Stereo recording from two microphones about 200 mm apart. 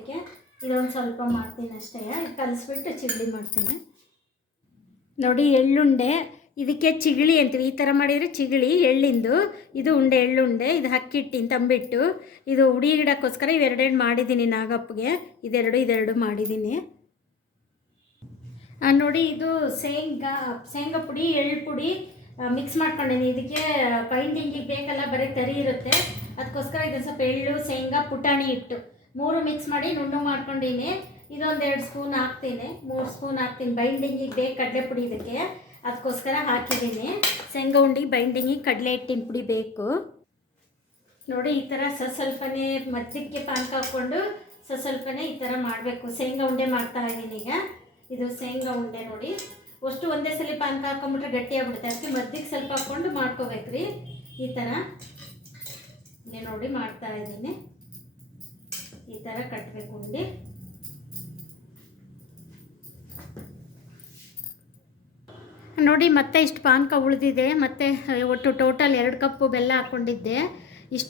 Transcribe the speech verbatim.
ಇದೊಂದು ಸ್ವಲ್ಪ ಮಾಡ್ತೀನಿ ಅಷ್ಟೇ, ಕಲಿಸ್ಬಿಟ್ಟು ಚಿಗಳಿ ಮಾಡ್ತೀನಿ ನೋಡಿ. ಎಳ್ಳುಂಡೆ ಇದಕ್ಕೆ ಚಿಗಳಿ ಅಂತೀವಿ, ಈ ಥರ ಮಾಡಿದರೆ ಚಿಗಳಿ ಎಳ್ಳಿಂದು. ಇದು ಉಂಡೆ ಎಳ್ಳುಂಡೆ, ಇದು ಹಕ್ಕಿಟ್ಟಿನ ತಂಬಿಟ್ಟು. ಇದು ಉಡಿ ಗಿಡಕ್ಕೋಸ್ಕರ ಇವೆರಡೆರಡು ಮಾಡಿದ್ದೀನಿ ನಾಗಪ್ಪಗೆ, ಇದೆರಡು ಇದೆರಡು ಮಾಡಿದ್ದೀನಿ ನೋಡಿ. ಇದು ಶೇಂಗಾ ಶೇಂಗಾ ಪುಡಿ ಎಳ್ಳು ಪುಡಿ ಮಿಕ್ಸ್ ಮಾಡ್ಕೊಂಡಿದ್ದೀನಿ. ಇದಕ್ಕೆ ಬೈಂಡಿಂಗಿಗೆ ಬೇಕಲ್ಲ, ಬರೀ ತರಿ ಇರುತ್ತೆ, ಅದಕ್ಕೋಸ್ಕರ ಇದೊಂದು ಸ್ವಲ್ಪ ಎಳ್ಳು ಶೇಂಗಾ ಪುಟಾಣಿ ಹಿಟ್ಟು ಮೂರು ಮಿಕ್ಸ್ ಮಾಡಿ ನುಣ್ಣು ಮಾಡ್ಕೊಂಡಿನಿ. ಇದೊಂದು ಎರಡು ಸ್ಪೂನ್ ಹಾಕ್ತೀನಿ, ಮೂರು ಸ್ಪೂನ್ ಹಾಕ್ತೀನಿ. ಬೈಂಡಿಂಗಿಗೆ ಬೇಕು ಕಡಲೆ ಪುಡಿ, ಇದಕ್ಕೆ ಅದಕ್ಕೋಸ್ಕರ ಹಾಕಿದ್ದೀನಿ. ಶೇಂಗಾ ಉಂಡಿಗೆ ಬೈಂಡಿಂಗಿಗೆ ಕಡಲೆ ಹಿಟ್ಟಿನ ಪುಡಿ ಬೇಕು ನೋಡಿ. ಈ ಥರ ಸ ಸ್ವಲ್ಪನೇ ಮಧ್ಯಕ್ಕೆ ಪಾಕ ಹಾಕ್ಕೊಂಡು ಸ ಸ್ವಲ್ಪನೇ ಈ ಥರ ಮಾಡಬೇಕು. ಶೇಂಗಾ ಉಂಡೆ ಮಾಡ್ತಾ ಇದ್ದೀನಿ ಈಗ. ಇದು ಶೇಂಗಾ ಉಂಡೆ ನೋಡಿ, ಅಷ್ಟು ಒಂದೇ ಸಲ ಪಾಕ ಹಾಕೊಂಡ್ಬಿಟ್ರೆ ಗಟ್ಟಿ ಆಗ್ಬಿಡುತ್ತೆ, ಅದಕ್ಕೆ ಮಧ್ಯಕ್ಕೆ ಸ್ವಲ್ಪ ಹಾಕ್ಕೊಂಡು ಮಾಡ್ಕೋಬೇಕ್ರಿ. ಈ ಥರ ನೋಡಿ ಮಾಡ್ತಾ ಇದ್ದೀನಿ. ಈ ಥರ ಕಟ್ಟಬೇಕು ಉಂಡೆ. ನೋಡಿ ಮತ್ತೆ ಇಷ್ಟು ಪಾನಕ ಉಳಿದಿದೆ. ಮತ್ತು ಒಟ್ಟು ಟೋಟಲ್ ಎರಡು ಕಪ್ಪು ಬೆಲ್ಲ ಹಾಕ್ಕೊಂಡಿದ್ದೆ. ಇಷ್ಟು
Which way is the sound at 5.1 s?
35° left (ahead or behind).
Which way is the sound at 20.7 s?
45° left (ahead or behind).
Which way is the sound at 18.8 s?
50° left (ahead or behind).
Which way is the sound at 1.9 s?
30° left (ahead or behind).